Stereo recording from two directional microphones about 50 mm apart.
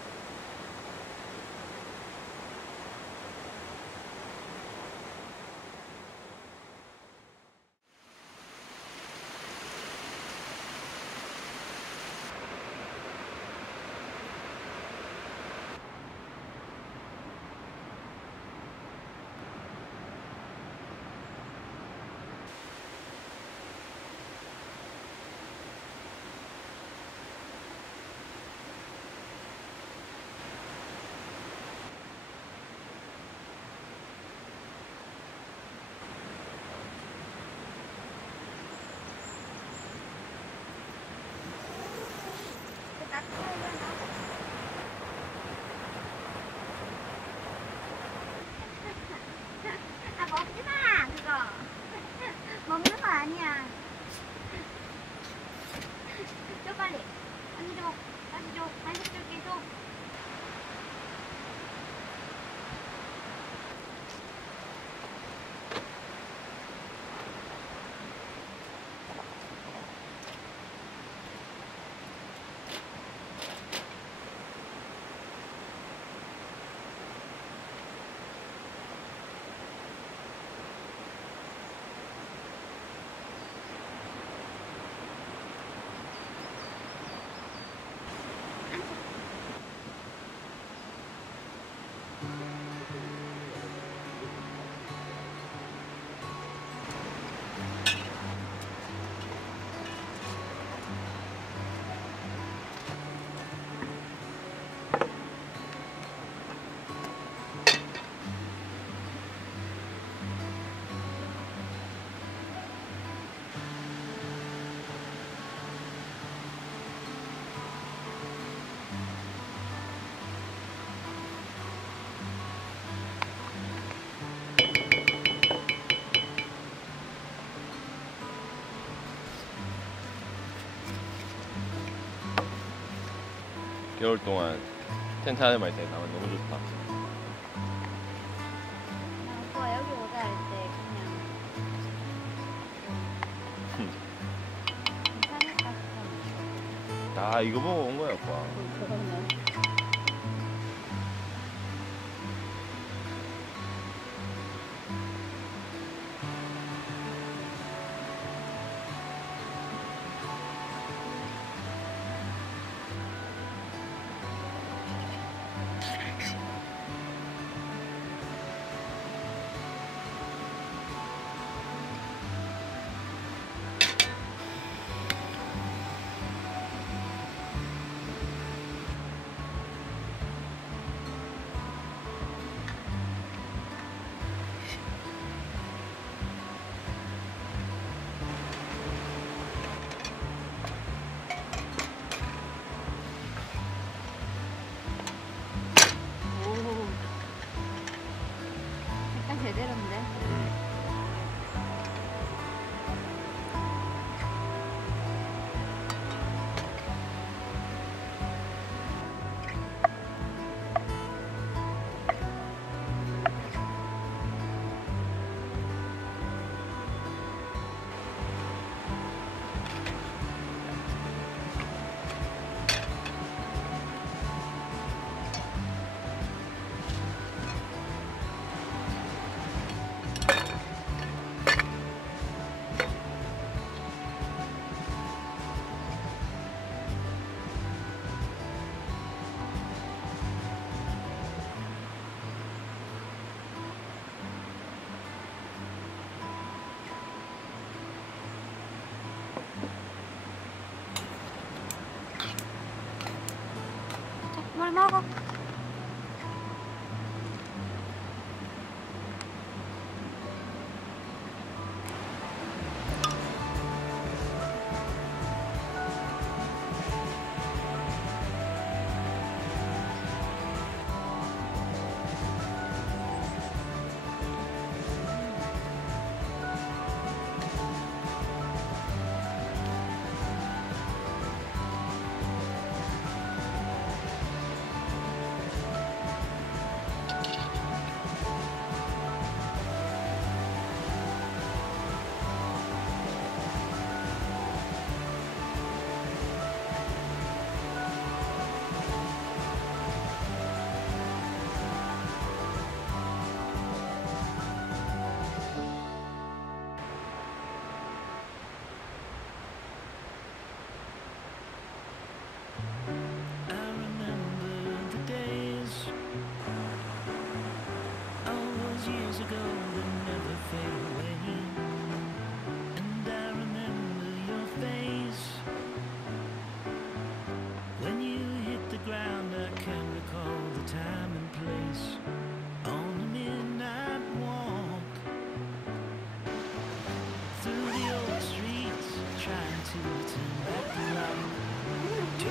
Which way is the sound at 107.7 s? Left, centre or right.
Centre.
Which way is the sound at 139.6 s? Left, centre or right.
Left.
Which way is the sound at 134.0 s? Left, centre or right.
Left.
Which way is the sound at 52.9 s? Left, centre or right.
Right.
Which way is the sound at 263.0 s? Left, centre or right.
Centre.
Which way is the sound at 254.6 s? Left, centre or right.
Left.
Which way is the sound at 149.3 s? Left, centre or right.
Centre.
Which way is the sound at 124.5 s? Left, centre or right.
Centre.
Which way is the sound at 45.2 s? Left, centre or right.
Centre.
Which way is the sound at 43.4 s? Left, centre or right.
Right.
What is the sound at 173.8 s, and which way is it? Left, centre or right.
Music, right.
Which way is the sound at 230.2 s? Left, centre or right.
Centre.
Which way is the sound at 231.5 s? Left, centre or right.
Centre.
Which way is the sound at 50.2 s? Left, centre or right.
Centre.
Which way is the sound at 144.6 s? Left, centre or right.
Centre.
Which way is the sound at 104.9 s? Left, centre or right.
Centre.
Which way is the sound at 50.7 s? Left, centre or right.
Right.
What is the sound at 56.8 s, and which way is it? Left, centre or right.
Waterfall, right.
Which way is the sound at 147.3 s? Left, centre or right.
Left.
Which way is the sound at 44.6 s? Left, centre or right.
Right.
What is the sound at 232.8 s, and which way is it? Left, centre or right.
Tick-tock, centre.